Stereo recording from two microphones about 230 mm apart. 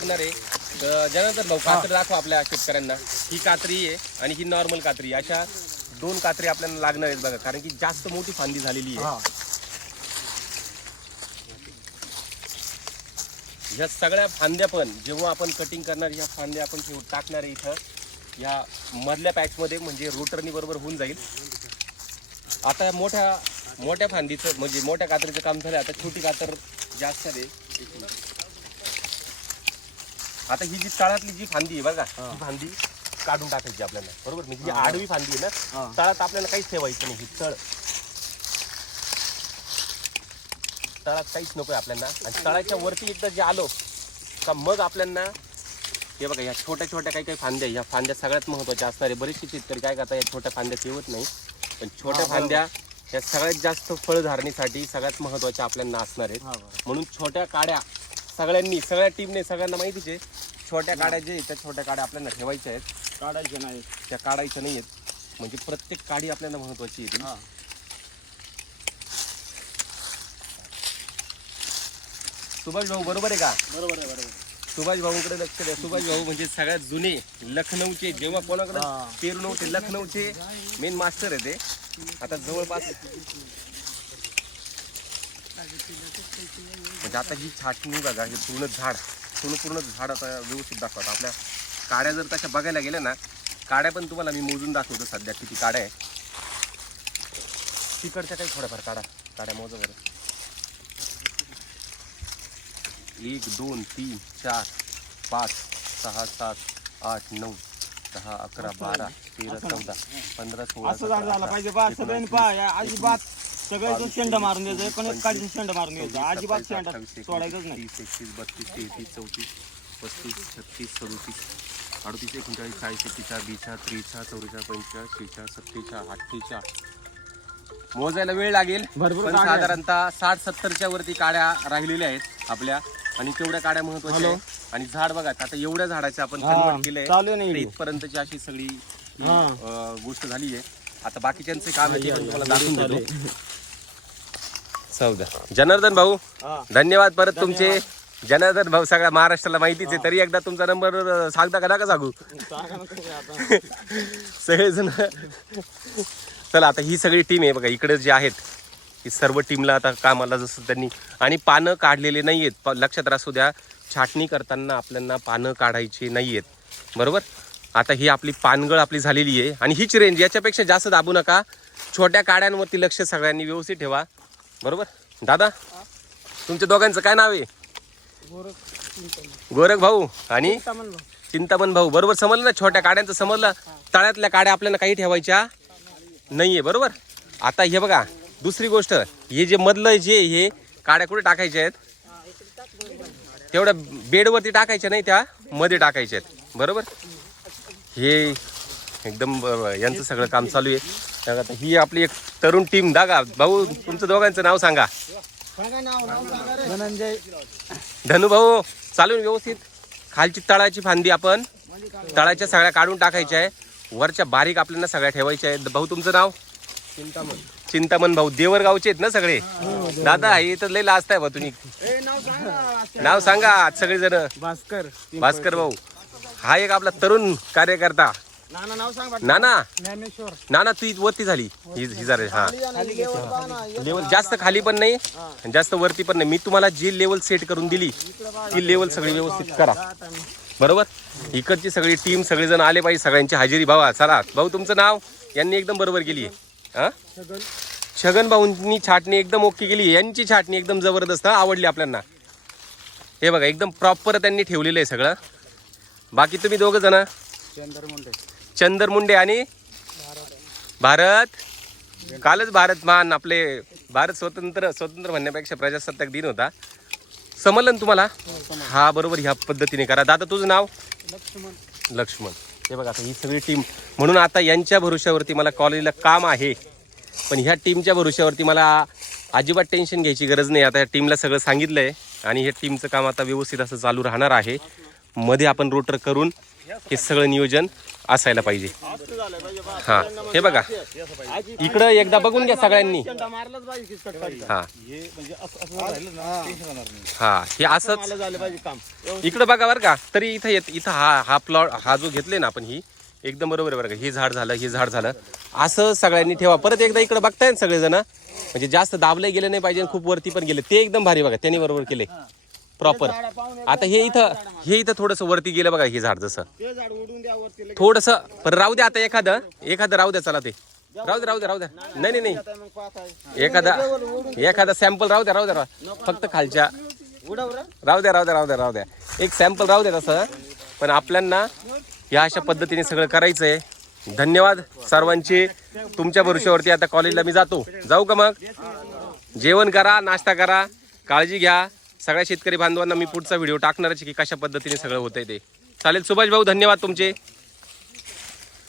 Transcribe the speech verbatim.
जनार्दन भाऊ कात्री दाखवा आपल्या शेतकऱ्यांना. ही कात्री आहे आणि ही नॉर्मल कात्री. अशा दोन कात्री आपल्याला लागणार आहेत बघा, कारण की जास्त मोठी फांदी झालेली आहे. ह्या सगळ्या फांद्या पण जेव्हा आपण कटिंग करणार, ह्या फांद्या आपण ठेवून टाकणार आहे इथं या मधल्या पॅचमध्ये, म्हणजे रोटरनी बरोबर होऊन जाईल. आता मोठ्या मोठ्या फांदीचं म्हणजे मोठ्या कात्रीचं काम झालं. आता छोटी कातर जास्त आहे. आता ही जी तळातली जी फांदी आहे बघा, ही फांदी काढून टाकायची आपल्याला, बरोबर. म्हणजे जी आडवी फांदी आहे ना, तळात आपल्याला काहीच ठेवायचं नाही. ही तळ तळात काहीच नको आपल्याला. आणि तळाच्या वरती एकदा जे आलो का मग आपल्याला हे बघा, ह्या छोट्या छोट्या काही काही फांद्या, ह्या फांद्या सगळ्यात महत्त्वाच्या असणार आहे. बरेचसे शेतकरी काय करतात, या छोट्या फांद्या ठेवत नाही, पण छोट्या फांद्या ह्या सगळ्यात जास्त फळधारणीसाठी सगळ्यात महत्त्वाच्या आपल्याला असणार आहेत. म्हणून छोट्या काड्या सगळ्यांनी, सगळ्या टीमने, सगळ्यांना माहितीच आहे, छोट्या काड्या जे त्या छोट्या काड्या आपल्याला ठेवायच्या आहेत. काढायच्या नाही, त्या काढायच्या नाही आहेत. म्हणजे प्रत्येक काडी आपल्याला महत्त्वाची येते. सुभाष भाऊ बरोबर आहे का? बरोबर आहे, बरोबर. सुभाष भाऊंकडे लक्ष द्या. सुभाष भाऊ म्हणजे सगळ्यात जुने लखनौचे, जेव्हा कोणाकडे पेरू नव्हते, लखनौचे मेन मास्टर आहे ते. आता जवळपास म्हणजे आता ही छाटणी बघा, हे पूर्ण झाड पूर्ण पूर्ण झाड आता व्यवस्थित दाखवत. आपल्या काड्या जर तशा बघायला गेल्या ना, काड्या पण तुम्हाला मी मोजून दाखवतो सध्या किती काड्या आहे. तिकडच्या काही थोड्याफार काढा काड्या मोजा बरं. एक दोन तीन चार पाच सहा सात आठ नऊ दहा अकरा बारा तेरा चौदा पंधरा सोळा झाला पाहिजे बा. सगळ्यांनी पहा, अजिबात सगळ्याचं शेंड मारून द्यायचं, पण एक काडीचं शेंड मारून द्यायचं, अजिबात शेंड सोडायचंच नाही. तीस एकतीस बत्तीस तेहतीस चौतीस पस्तीस छत्तीस सदोतीस अडतीस एकोणचाळीस चाळीस एक्केचाळीस बेचाळीस त्रेचाळीस चौवेचाळीस पंचेचाळीस शेहेचाळीस सत्तेचाळीस अठ्ठेचाळीस मोजायला वेळ लागेल, पण साधारणतः साठ सत्तरच्या वरती काड्या राहिलेल्या आहेत आपल्या. आणि तेवढ्या काड्या महत्वाच्या आहेत. आणि झाड बघा, आता एवढ्या झाडाचं आपण कन्वर्ट केलंय, इथपर्यंतची अशी सगळी गोष्ट झाली आहे. आता बाकीच्यांचे काम आहे तुम्हाला दाखवून देतो. चौदा जनार्दन भाऊ धन्यवाद परत तुमचे. जनार्दन भाऊ सगळ्या महाराष्ट्राला माहितीच आहे, तरी एकदा तुमचा नंबर सांगता का नका सांगू सगळेजण. चला आता ही सगळी टीम आहे बघा इकडे जे आहेत, ही सर्व टीमला आता कामाला जसं त्यांनी. आणि पानं काढलेले नाही आहेत, लक्षात राहू द्या. छाटणी करताना आपल्याला पानं काढायची नाही आहेत, बरोबर. आता ही आपली पानगळ आपली झालेली आहे. आणि हीच रेंज, याच्यापेक्षा जास्त दाबू नका. छोट्या काड्यांवरती लक्ष सगळ्यांनी व्यवस्थित ठेवा, बरोबर. दादा तुमच्या दोघांचं काय नाव आहे? गोरख भाऊ आणि चिंतामण भाऊ. बरोबर समजलं ना, छोट्या काड्यांचं समजलं. तळ्यातल्या काड्या आपल्याला काही ठेवायच्या नाहीये. बरोबर. आता हे बघा दुसरी गोष्ट, हे जे मधलं जे हे काड्या कुठे टाकायच्या आहेत, तेवढ्या बेडवरती टाकायच्या नाही, त्या मध्ये टाकायच्या आहेत. बरोबर. हे एकदम यांचं सगळं काम चालू आहे. ही आपली एक तरुण टीम. दागा भाऊ तुमचं दोघांचं नाव सांगा. धनंजय धनु भाऊ. चालून व्यवस्थित. खालची तळाची फांदी आपण तळाच्या सगळ्या काढून टाकायच्या आहे, वरच्या बारीक आपल्याला सगळ्या ठेवायच्या आहेत. भाऊ तुमचं नाव? चिंतामण. चिंतामण भाऊ देवरगावचे आहेत ना सगळे? दादा हे तर लय लाजताय बा तुम्ही. नाव सांगा आज सगळे जण. भास्कर. भास्कर भाऊ हा एक आपला तरुण कार्यकर्ता. नाना ज्ञानेश्वर. नाना तू वरती झाली ही जरा. हा लेवल जास्त खाली पण नाही जास्त वरती पण नाही. मी तुम्हाला जी लेवल सेट करून दिली ती लेवल सगळी व्यवस्थित करा. बरोबर. इकडची सगळी टीम सगळेजण आले पाहिजे, सगळ्यांची हजेरी. भावा चला. भाऊ तुमचं नाव? यांनी एकदम बरोबर केली आहे. हा छगन भाऊंनी छाटणी एकदम ओके केली. यांची छाटणी एकदम जबरदस्त आवडली आपल्याला. हे बघा एकदम प्रॉपर त्यांनी ठेवलेलं आहे सगळं. बाकी तुम्ही दोघं जण? चंद्रमुंडे. चंद्रमुंडे आणि भारत. कालच भारत मान आपले भारत स्वतंत्र स्वतंत्र म्हणण्यापेक्षा प्रजासत्ताक दिन होता. समजलं ना तुम्हाला? हा बरोबर. ह्या पद्धतीने करा. दादा तुझं नाव? लक्ष्मण. लक्ष्मण. हे बघा आता ही सगळी टीम. म्हणून आता यांच्या भरोश्यावरती मला कॉलेजला काम आहे, पण ह्या टीमच्या भरोश्यावरती मला अजिबात टेन्शन घ्यायची गरज नाही. आता या टीमला सगळं सांगितलं आहे आणि हे टीमचं काम आता व्यवस्थित असं चालू राहणार आहे. मध्ये आपण रोटर करून हे सगळं नियोजन असायला पाहिजे. हा हे बघा इकडं एकदा बघून घ्या सगळ्यांनी. हा हा हे असंच इकडं बघा बरं का. तरी इथं येत इथं हा हा प्लॉट हा जो घेतले ना आपण, ही एकदम बरोबर आहे बरं का. हे झाड झालं हे झाड झालं असं सगळ्यांनी ठेवा. परत एकदा इकडं बघताय ना सगळेजण, म्हणजे जास्त दाबले गेले नाही पाहिजे, खूप वरती पण गेले. ते एकदम भारी बघा त्यांनी बरोबर केले प्रॉपर. आता हे इथं हे इथं थोडंसं वरती गेलं बघा. हे झाड जसं थोडंसं पर राहू द्या. आता एखादं एखादं राहू द्या. चला ते राहू द्या राहू द्या राहू द्या. नाही नाही नाही एखादा एखादा सॅम्पल राहू द्या राहू द्या. फक्त खालच्या राहू द्या राहू द्या राहू द्या राहू द्या. एक सॅम्पल राहू द्या तसं. पण आपल्याला या अशा पद्धतीने सगळं करायचं आहे. धन्यवाद सर्वांचे. तुमच्या भरोश्यावरती आता कॉलेजला मी जातो. जाऊ का मग? जेवण करा, नाश्ता करा, काळजी घ्या. सगळ्या शेतकरी बांधवांना मी पुढचा व्हिडिओ टाकणारच की कशा पद्धतीने सगळं होतंय ते. चालेल सुभाष भाऊ धन्यवाद तुमचे.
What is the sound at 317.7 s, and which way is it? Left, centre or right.
Speech, centre.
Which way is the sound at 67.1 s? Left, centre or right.
Left.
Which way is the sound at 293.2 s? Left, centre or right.
Centre.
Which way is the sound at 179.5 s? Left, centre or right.
Centre.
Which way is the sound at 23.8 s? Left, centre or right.
Left.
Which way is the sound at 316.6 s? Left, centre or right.
Right.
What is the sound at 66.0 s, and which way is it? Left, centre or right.
Speech, left.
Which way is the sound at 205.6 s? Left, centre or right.
Right.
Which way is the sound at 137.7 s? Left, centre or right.
Centre.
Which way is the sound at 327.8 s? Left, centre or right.
Centre.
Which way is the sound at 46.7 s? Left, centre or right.
Centre.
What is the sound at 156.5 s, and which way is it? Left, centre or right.
Speech, centre.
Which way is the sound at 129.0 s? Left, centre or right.
Right.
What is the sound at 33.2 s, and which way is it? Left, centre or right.
Speech, centre.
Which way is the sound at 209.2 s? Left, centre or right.
Centre.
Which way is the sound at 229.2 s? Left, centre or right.
Centre.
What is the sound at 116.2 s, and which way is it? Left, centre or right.
Speech, right.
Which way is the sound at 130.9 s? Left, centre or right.
Centre.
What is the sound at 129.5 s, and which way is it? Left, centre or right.
Speech, centre.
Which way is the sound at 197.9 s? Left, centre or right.
Centre.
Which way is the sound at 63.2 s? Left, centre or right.
Right.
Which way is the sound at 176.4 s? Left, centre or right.
Centre.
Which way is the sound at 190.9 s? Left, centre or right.
Centre.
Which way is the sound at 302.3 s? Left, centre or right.
Centre.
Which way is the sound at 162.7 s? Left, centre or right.
Centre.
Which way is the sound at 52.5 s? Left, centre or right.
Centre.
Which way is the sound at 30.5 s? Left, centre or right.
Centre.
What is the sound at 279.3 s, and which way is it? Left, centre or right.
Speech, centre.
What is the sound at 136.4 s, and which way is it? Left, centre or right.
Speech, right.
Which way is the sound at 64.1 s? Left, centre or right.
Left.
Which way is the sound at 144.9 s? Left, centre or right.
Left.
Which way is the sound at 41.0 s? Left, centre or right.
Centre.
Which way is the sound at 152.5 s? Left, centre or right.
Centre.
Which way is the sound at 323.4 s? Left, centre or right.
Centre.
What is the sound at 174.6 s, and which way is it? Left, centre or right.
Speech, centre.